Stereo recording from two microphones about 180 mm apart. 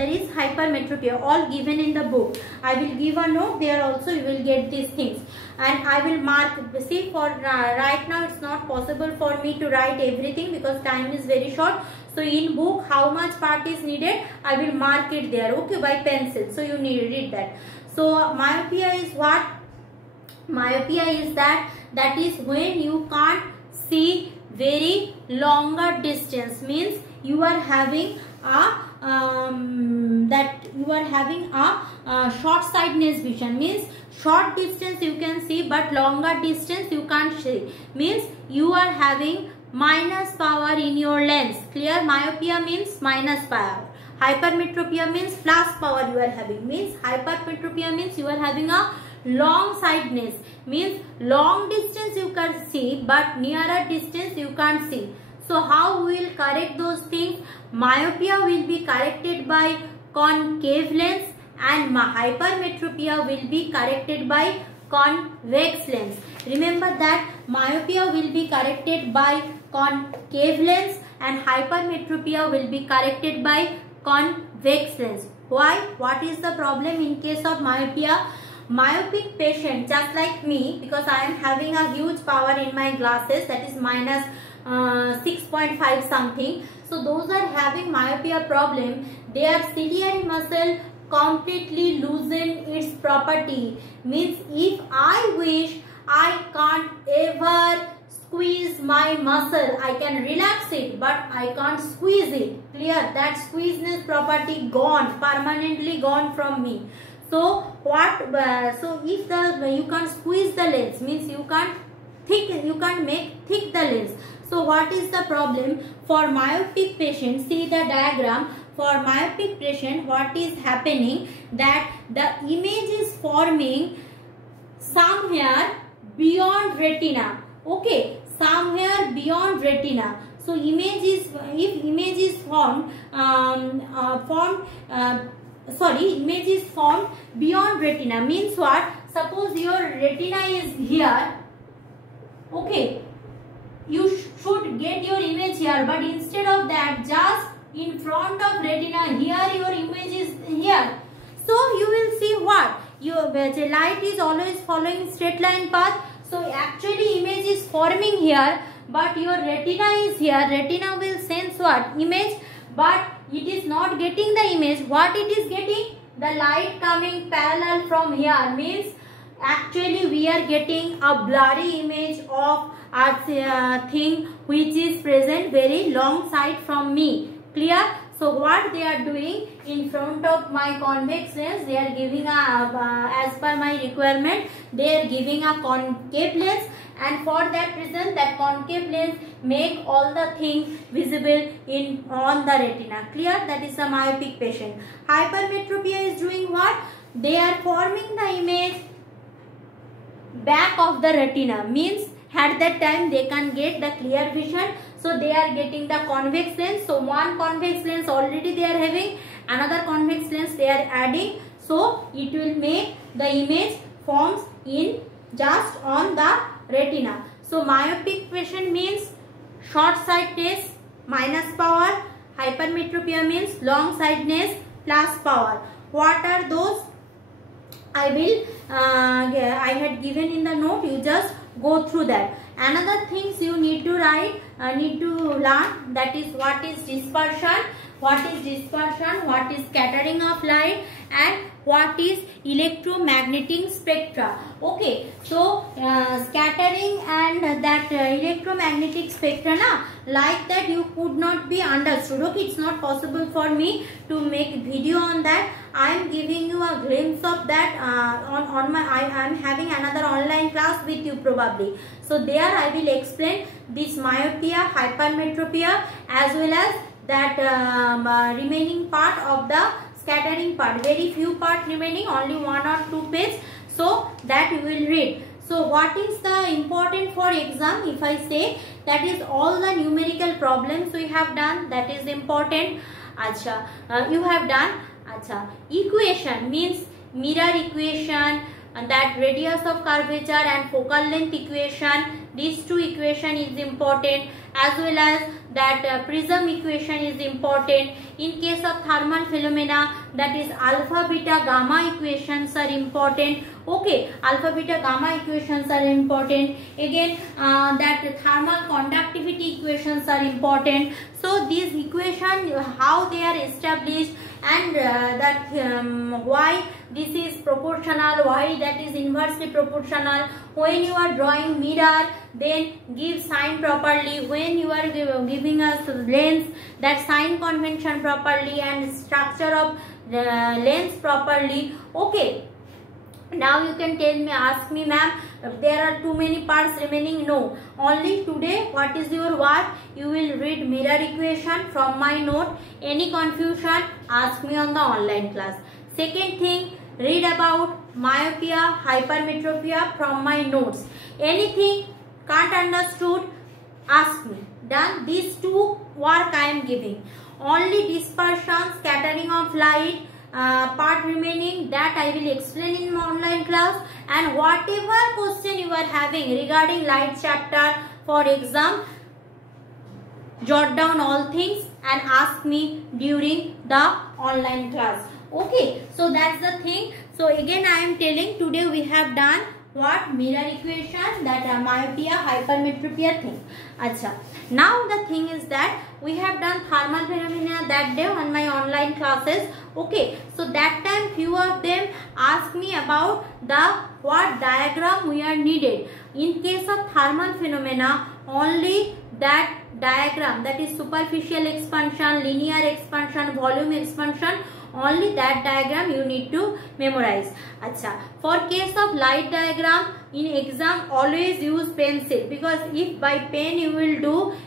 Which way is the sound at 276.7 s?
25° right (ahead or behind).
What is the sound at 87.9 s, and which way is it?
A woman's voice, 20° right (ahead or behind).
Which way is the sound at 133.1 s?
30° right (ahead or behind).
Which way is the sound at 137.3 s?
15° right (ahead or behind).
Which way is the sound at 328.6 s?
10° right (ahead or behind).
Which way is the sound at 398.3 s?
10° right (ahead or behind).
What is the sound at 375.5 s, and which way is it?
A woman's voice, 60° left (ahead or behind).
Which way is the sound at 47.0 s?
15° right (ahead or behind).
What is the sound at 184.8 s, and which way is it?
A woman's voice, 20° right (ahead or behind).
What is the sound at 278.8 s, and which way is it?
A woman's voice, 25° right (ahead or behind).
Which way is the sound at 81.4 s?
15° right (ahead or behind).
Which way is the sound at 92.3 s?
20° right (ahead or behind).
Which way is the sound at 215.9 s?
25° right (ahead or behind).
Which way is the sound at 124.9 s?
35° right (ahead or behind).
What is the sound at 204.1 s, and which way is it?
A woman's voice, 20° right (ahead or behind).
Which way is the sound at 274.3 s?
15° right (ahead or behind).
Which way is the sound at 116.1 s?
30° right (ahead or behind).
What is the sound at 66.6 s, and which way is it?
A woman's voice, 20° right (ahead or behind).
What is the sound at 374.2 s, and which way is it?
A woman's voice, 15° left (ahead or behind).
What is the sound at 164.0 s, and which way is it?
A woman's voice, centre (ahead or behind).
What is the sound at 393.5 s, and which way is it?
A woman's voice, 10° right (ahead or behind).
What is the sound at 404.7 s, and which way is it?
A woman's voice, 10° right (ahead or behind).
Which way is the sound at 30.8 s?
35° right (ahead or behind).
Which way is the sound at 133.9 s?
30° right (ahead or behind).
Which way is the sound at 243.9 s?
60° left (ahead or behind).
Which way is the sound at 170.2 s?
5° left (ahead or behind).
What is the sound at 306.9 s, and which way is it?
A woman's voice, 50° left (ahead or behind).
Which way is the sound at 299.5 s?
5° right (ahead or behind).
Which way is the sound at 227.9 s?
20° right (ahead or behind).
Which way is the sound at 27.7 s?
20° right (ahead or behind).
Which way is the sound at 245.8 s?
35° left (ahead or behind).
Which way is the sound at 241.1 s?
55° left (ahead or behind).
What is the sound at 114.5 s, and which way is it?
A woman's voice, 20° right (ahead or behind).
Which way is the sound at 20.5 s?
15° right (ahead or behind).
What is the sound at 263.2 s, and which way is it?
A woman's voice, 15° right (ahead or behind).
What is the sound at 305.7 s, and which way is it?
A woman's voice, 25° left (ahead or behind).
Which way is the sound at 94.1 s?
20° right (ahead or behind).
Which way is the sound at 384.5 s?
5° right (ahead or behind).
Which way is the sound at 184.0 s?
5° right (ahead or behind).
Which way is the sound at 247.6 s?
10° right (ahead or behind).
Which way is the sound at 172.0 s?
10° right (ahead or behind).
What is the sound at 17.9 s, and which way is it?
A woman's voice, 15° right (ahead or behind).